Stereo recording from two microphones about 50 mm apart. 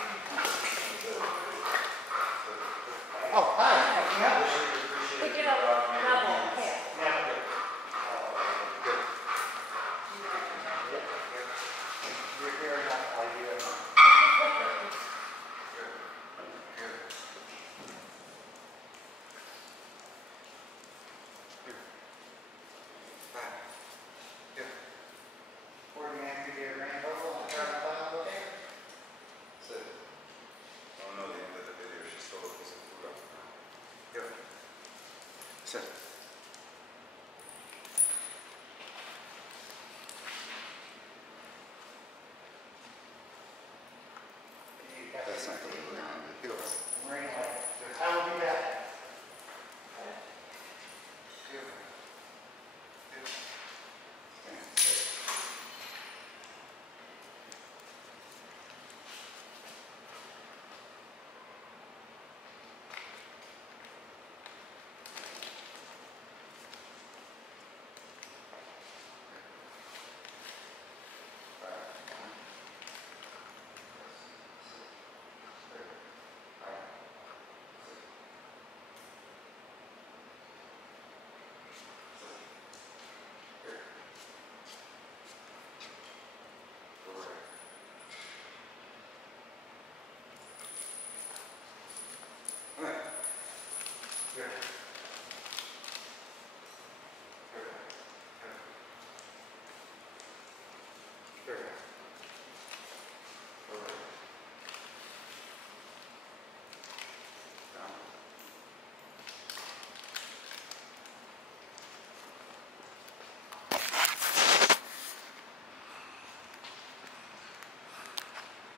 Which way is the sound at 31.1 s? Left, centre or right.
Centre.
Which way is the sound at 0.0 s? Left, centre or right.
Right.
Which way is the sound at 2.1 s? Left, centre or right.
Centre.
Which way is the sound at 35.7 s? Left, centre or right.
Centre.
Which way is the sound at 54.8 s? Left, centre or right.
Centre.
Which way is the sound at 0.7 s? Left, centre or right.
Right.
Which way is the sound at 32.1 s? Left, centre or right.
Centre.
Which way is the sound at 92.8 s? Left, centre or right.
Centre.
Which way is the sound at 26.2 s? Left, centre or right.
Right.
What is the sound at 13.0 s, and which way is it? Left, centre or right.
Frog, right.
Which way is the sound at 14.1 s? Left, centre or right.
Right.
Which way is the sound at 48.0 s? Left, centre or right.
Right.